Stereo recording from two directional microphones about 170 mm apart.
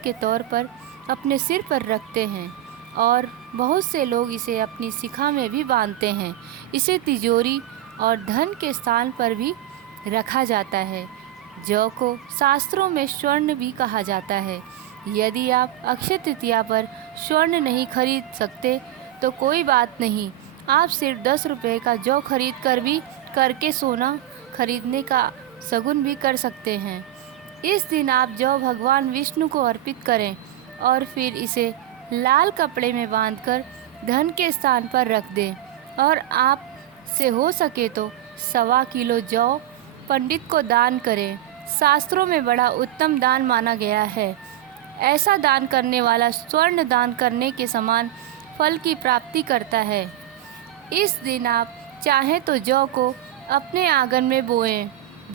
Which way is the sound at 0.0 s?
55° right (ahead or behind).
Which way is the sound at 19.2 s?
55° right (ahead or behind).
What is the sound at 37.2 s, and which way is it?
A woman's voice, 55° right (ahead or behind).